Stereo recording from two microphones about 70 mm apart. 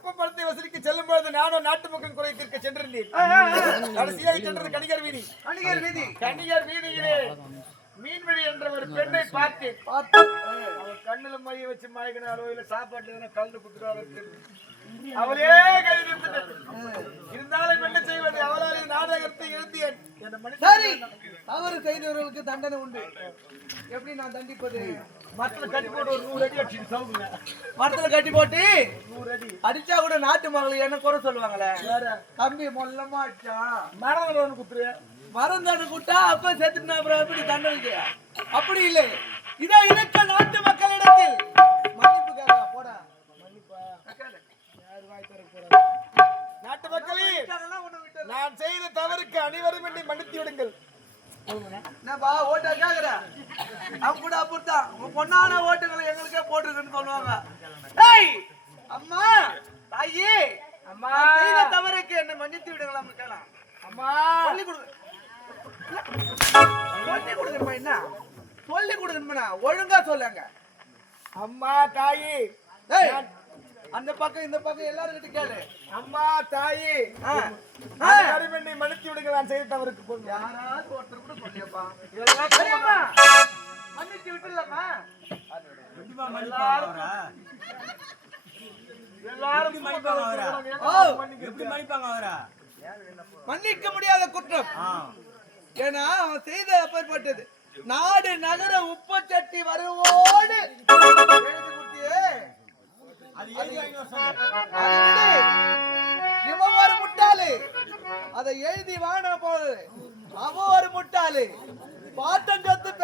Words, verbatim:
பழத்தை வசதிக்கு செல்லும் பொழுது நானும் நாட்டு மக்கள் குறை தீர்க்க சென்றிருந்தேன். கடைசியாக சென்றது கணிகர் வீதி. கணிகர் வீதி கணிகர் வீதியிலே மீன்வெளி என்ற ஒரு பெண்ணை பார்த்தேன். அவன் கண்ணுல மைய வச்சு மயக்கினாரோ இல்ல சாப்பாட்டுல கலந்து குத்துறாரோ அவளே கை நிறுத்திட்டு இருந்தாலும் என்ன செய்வது? அவளால் நாடகத்தை எழுதியேன். தவறு செய்தவர்களுக்கு தண்டனை உண்டு. எப்படி நான் தண்டிப்பது? மரத்துல கட்டி போட்டு ஒரு நூறு அடி அடிச்சு சவுக்குங்க. மரத்துல கட்டி போட்டு நூறு அடி அடிச்சா கூட நாட்டு மகள் என்ன குறை சொல்லுவாங்களே, தம்பி மொல்லமா அடிச்சா மரம் குத்துரு மரம் தானே குட்டா அப்ப சேர்த்துனா அப்புறம் எப்படி தண்டனை? அப்படி இல்லை. இதோ இருக்க நாட்டு மக்களிடத்தில் மன்னிப்பு கேட்க போடா. மன்னிப்பா யாரு வாய் தர போறாங்க? நாட்டு மக்களே, நான் செய்த தவறுக்கு அனைவரும் என்னை மன்னித்து விடுங்கள். என்னப்பா ஓட்டா கேக்குற? அவங்க கூட அப்படித்தான் பொண்ணான ஓட்டுகளை எங்களுக்கே போட்டுருக்குன்னு சொல்லுவாங்க. அம்மா தாயி, அம்மா செய்த தவறுக்கு என்ன மன்னித்து விடுங்களா? கேட்கலாம். அம்மா சொல்லி கொடுங்க, சொல்லி கொடுக்கணுமா? என்ன சொல்லி கொடுக்கணுமா? ஒழுங்கா சொல்லுங்க. அம்மா தாயி, அந்த பக்கம் இந்த பக்கம் எல்லாரும் கிட்ட கேளு. அம்மா தாயி என்னை மன்னித்து விடுங்க. நான் செய்த தவறுக்கு போங்க. யாராவது ஒருத்தர் கூட சொல்லியப்பா மன்னிச்சு விட்டுலமா? எல்லாரும் மன்னிக்க முடியாத குற்றம். ஏன்னா அவன் செய்த அப்பேற்பட்டது. நாடு நகர உப்பச்சட்டி வருவோடு இவன் ஒரு முட்டாளு, அதை எழுதி வாங்கின போது அவன் ஒரு முட்டாளு. பாட்டம் சொத்து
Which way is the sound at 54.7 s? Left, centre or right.
Left.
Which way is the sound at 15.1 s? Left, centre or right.
Left.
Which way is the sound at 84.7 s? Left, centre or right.
Left.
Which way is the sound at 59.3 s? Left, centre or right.
Left.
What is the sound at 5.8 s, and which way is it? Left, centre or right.
Speech, left.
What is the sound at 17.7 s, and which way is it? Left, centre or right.
A man's voice, left.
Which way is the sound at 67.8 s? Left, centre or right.
Left.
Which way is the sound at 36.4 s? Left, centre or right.
Left.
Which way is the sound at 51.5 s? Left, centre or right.
Left.